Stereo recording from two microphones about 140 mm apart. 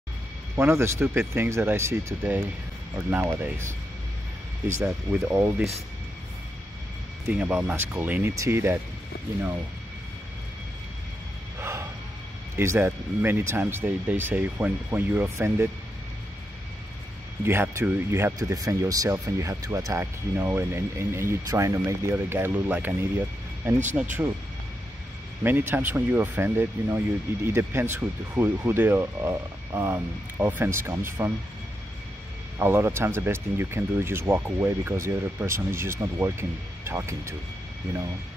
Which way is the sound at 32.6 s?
15° right (ahead or behind).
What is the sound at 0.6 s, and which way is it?
Speech, 20° right (ahead or behind).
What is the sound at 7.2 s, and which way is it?
Speech, 15° right (ahead or behind).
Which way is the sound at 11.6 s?
20° right (ahead or behind).